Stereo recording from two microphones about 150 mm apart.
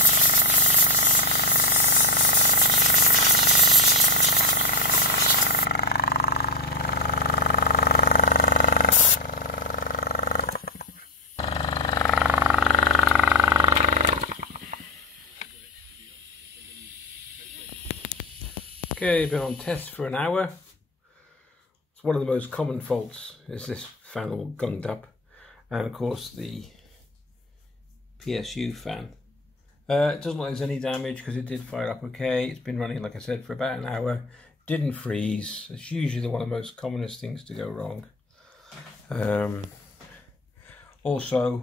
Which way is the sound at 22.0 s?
5° left (ahead or behind).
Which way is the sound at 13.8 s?
55° right (ahead or behind).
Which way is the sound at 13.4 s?
20° right (ahead or behind).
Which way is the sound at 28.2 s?
Centre (ahead or behind).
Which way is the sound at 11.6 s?
30° left (ahead or behind).